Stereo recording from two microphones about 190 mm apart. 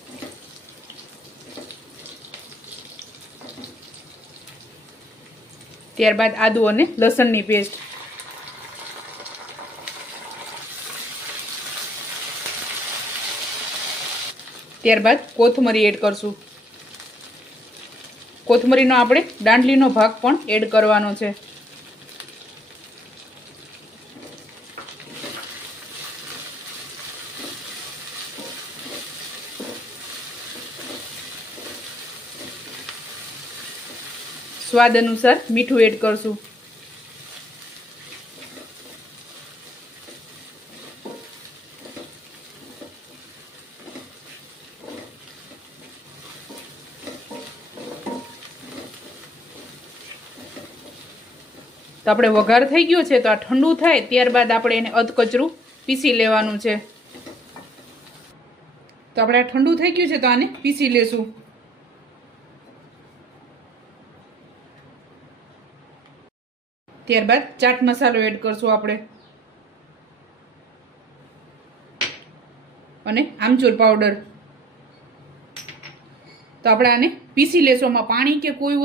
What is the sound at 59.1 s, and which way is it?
Speech, 60° right (ahead or behind).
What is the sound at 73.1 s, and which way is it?
Speech, 60° right (ahead or behind).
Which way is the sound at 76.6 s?
55° right (ahead or behind).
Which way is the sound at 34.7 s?
5° left (ahead or behind).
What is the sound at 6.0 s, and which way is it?
Speech, centre (ahead or behind).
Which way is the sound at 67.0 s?
60° right (ahead or behind).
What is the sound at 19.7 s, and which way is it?
Speech, centre (ahead or behind).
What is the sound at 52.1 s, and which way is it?
A woman's voice, centre (ahead or behind).